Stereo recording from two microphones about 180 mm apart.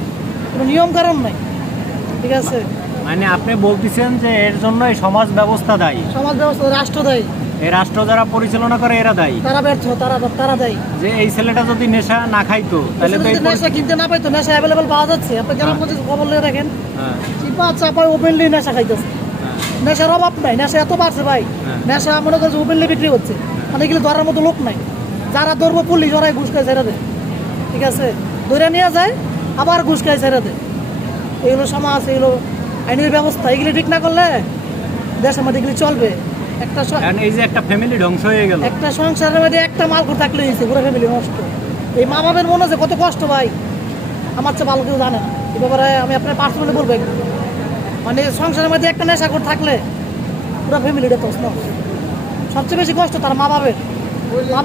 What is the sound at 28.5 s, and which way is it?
Speech, 10° left (ahead or behind).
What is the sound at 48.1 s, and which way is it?
Speech, 10° left (ahead or behind).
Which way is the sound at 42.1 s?
10° left (ahead or behind).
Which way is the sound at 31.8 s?
15° left (ahead or behind).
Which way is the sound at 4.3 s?
10° left (ahead or behind).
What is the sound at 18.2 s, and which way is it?
Speech, 15° left (ahead or behind).